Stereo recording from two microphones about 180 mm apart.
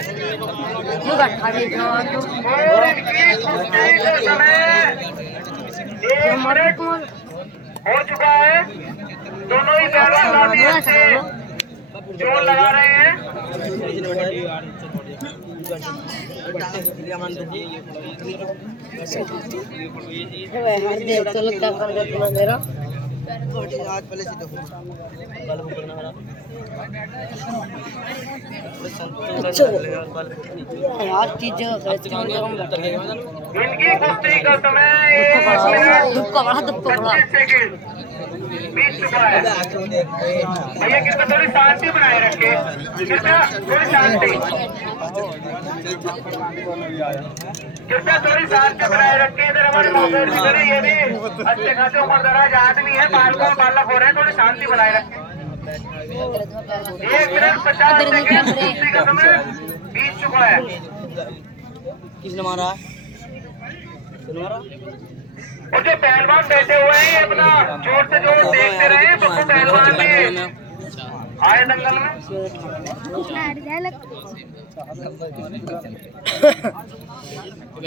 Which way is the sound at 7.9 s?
65° left (ahead or behind).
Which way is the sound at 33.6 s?
70° left (ahead or behind).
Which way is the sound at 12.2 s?
60° left (ahead or behind).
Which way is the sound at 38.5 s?
55° left (ahead or behind).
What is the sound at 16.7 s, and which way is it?
A man's voice, 40° left (ahead or behind).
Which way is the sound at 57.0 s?
60° left (ahead or behind).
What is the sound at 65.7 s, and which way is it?
A man's voice, 65° left (ahead or behind).